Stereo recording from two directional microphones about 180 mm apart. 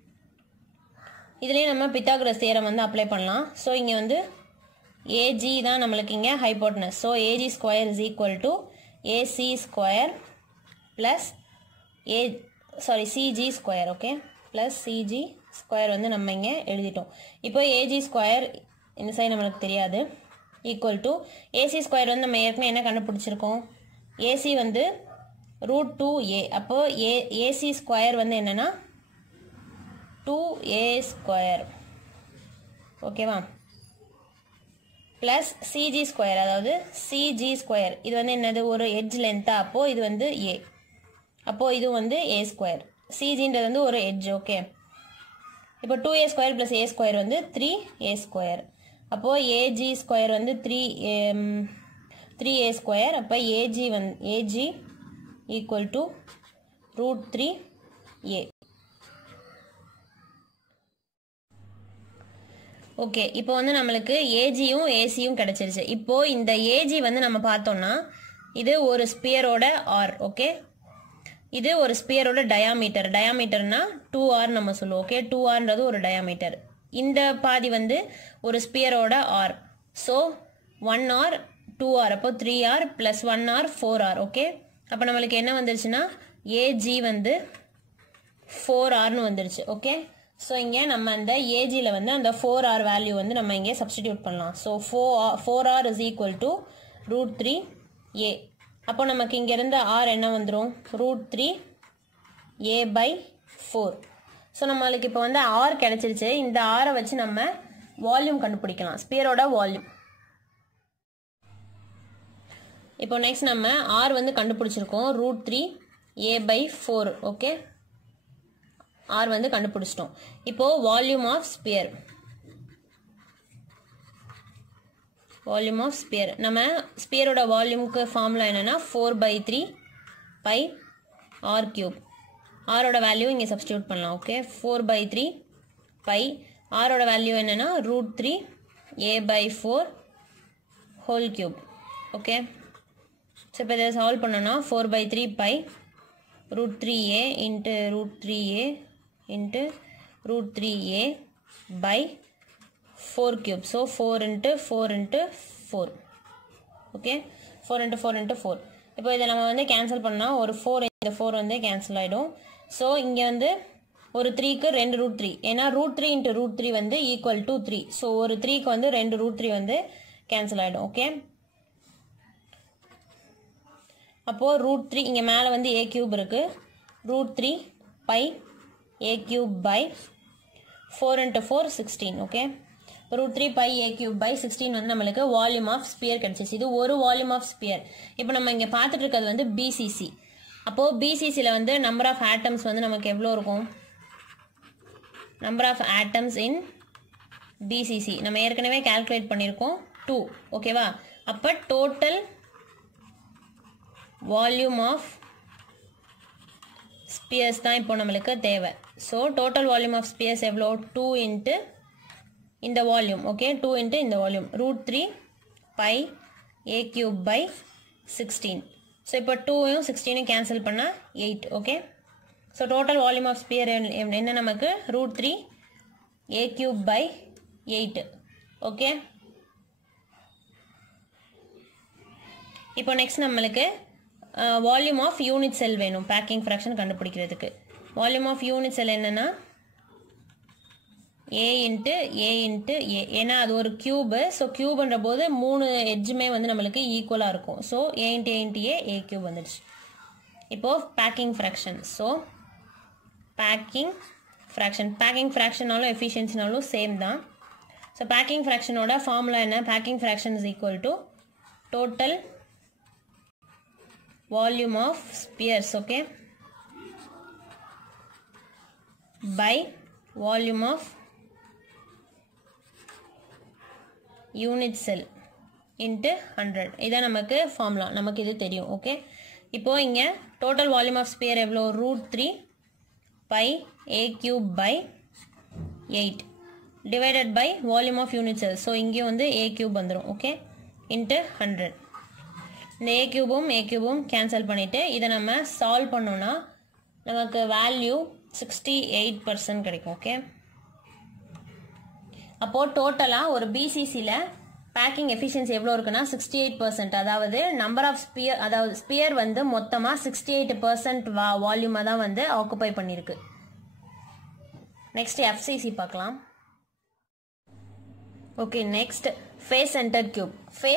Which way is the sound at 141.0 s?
40° right (ahead or behind).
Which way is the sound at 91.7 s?
30° right (ahead or behind).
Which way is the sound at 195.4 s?
40° right (ahead or behind).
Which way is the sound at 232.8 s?
40° right (ahead or behind).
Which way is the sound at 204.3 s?
45° right (ahead or behind).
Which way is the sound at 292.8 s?
40° right (ahead or behind).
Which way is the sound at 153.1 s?
35° right (ahead or behind).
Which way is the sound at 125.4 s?
35° right (ahead or behind).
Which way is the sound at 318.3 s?
15° right (ahead or behind).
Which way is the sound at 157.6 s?
30° right (ahead or behind).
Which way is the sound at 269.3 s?
45° right (ahead or behind).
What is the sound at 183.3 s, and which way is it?
A woman's voice, 25° right (ahead or behind).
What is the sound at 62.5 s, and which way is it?
A woman's voice, 40° right (ahead or behind).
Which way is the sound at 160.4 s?
30° right (ahead or behind).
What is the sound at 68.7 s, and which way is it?
A woman's voice, 45° right (ahead or behind).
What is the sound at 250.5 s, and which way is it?
Speech, 35° right (ahead or behind).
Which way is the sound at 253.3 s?
35° right (ahead or behind).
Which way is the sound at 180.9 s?
35° right (ahead or behind).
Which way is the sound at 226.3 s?
40° right (ahead or behind).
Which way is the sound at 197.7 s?
40° right (ahead or behind).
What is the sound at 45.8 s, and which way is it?
A woman's voice, 30° right (ahead or behind).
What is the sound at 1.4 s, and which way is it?
A woman's voice, 35° right (ahead or behind).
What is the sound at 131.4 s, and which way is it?
A woman's voice, 35° right (ahead or behind).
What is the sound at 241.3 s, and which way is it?
Speech, 45° right (ahead or behind).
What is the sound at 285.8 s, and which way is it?
A woman's voice, 40° right (ahead or behind).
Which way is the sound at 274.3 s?
45° right (ahead or behind).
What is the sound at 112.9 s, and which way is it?
A woman's voice, 30° right (ahead or behind).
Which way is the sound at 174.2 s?
35° right (ahead or behind).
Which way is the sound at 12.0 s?
35° right (ahead or behind).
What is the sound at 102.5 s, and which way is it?
A woman's voice, 25° right (ahead or behind).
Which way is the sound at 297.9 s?
35° right (ahead or behind).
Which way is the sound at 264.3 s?
45° right (ahead or behind).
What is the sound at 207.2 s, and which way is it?
A woman's voice, 40° right (ahead or behind).